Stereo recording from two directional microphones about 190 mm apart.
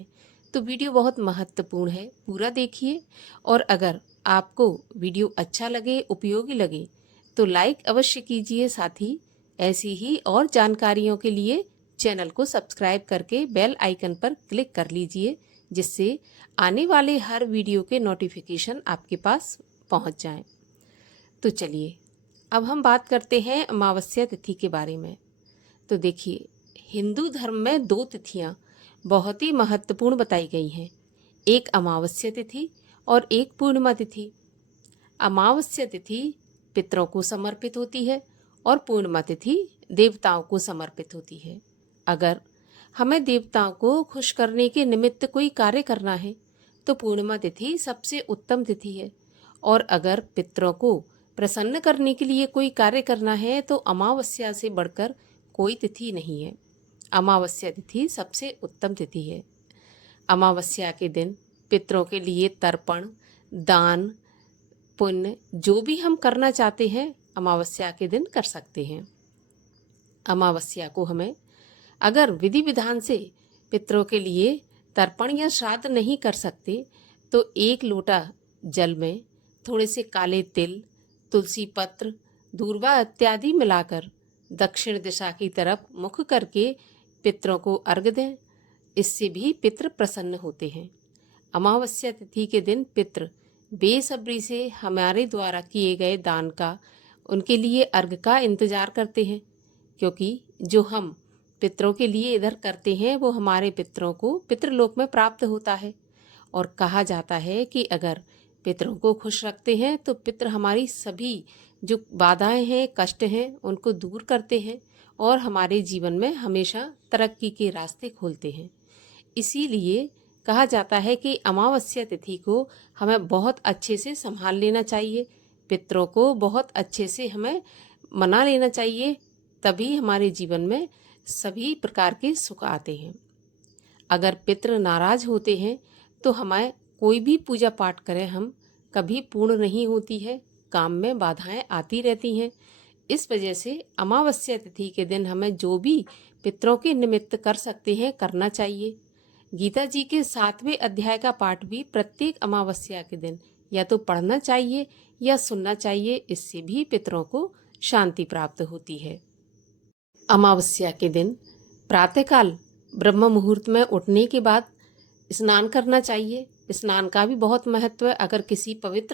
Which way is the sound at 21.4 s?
45° right (ahead or behind).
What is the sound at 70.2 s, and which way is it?
A woman's voice, 45° right (ahead or behind).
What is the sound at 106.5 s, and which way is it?
A woman's voice, 40° right (ahead or behind).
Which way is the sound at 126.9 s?
40° right (ahead or behind).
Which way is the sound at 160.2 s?
40° right (ahead or behind).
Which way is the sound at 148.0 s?
40° right (ahead or behind).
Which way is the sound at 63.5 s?
45° right (ahead or behind).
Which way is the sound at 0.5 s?
45° right (ahead or behind).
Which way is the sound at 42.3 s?
45° right (ahead or behind).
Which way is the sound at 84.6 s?
45° right (ahead or behind).